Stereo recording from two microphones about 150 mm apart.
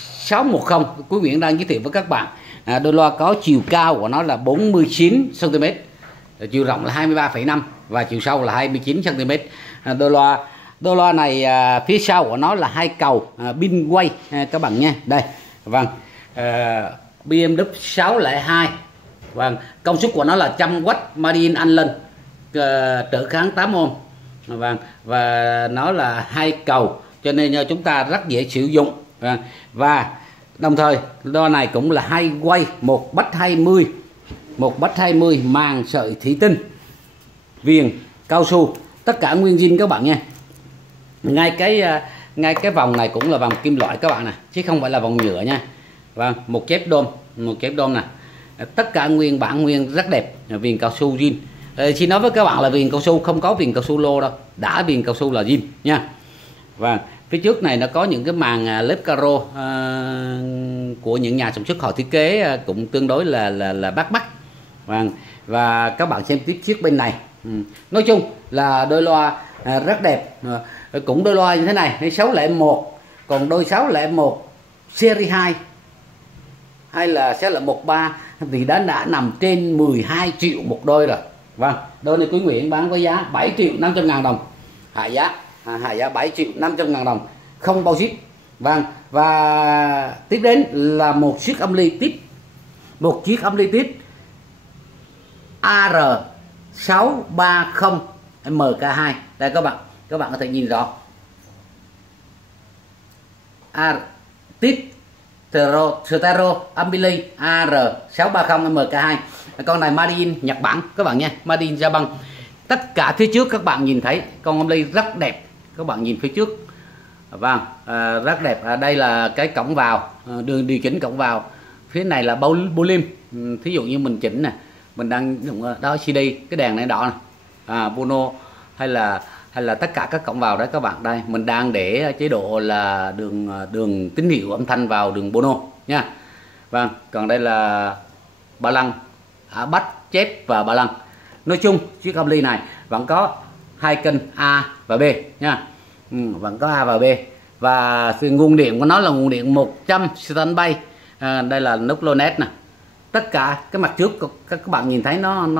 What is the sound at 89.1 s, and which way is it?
Speech, 20° right (ahead or behind).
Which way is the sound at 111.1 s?
Centre (ahead or behind).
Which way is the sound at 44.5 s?
10° right (ahead or behind).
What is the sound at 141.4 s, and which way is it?
A man's voice, 15° right (ahead or behind).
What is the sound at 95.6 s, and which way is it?
Speech, 20° right (ahead or behind).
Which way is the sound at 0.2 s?
5° left (ahead or behind).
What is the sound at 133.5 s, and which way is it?
A man's voice, 5° right (ahead or behind).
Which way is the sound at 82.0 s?
30° right (ahead or behind).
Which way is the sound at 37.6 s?
15° right (ahead or behind).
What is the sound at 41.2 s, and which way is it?
A man's voice, 10° right (ahead or behind).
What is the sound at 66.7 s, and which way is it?
Speech, 20° right (ahead or behind).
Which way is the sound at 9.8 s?
15° left (ahead or behind).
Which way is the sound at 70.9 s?
10° right (ahead or behind).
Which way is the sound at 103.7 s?
15° right (ahead or behind).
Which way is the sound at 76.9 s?
15° right (ahead or behind).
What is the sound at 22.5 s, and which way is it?
A man's voice, 5° left (ahead or behind).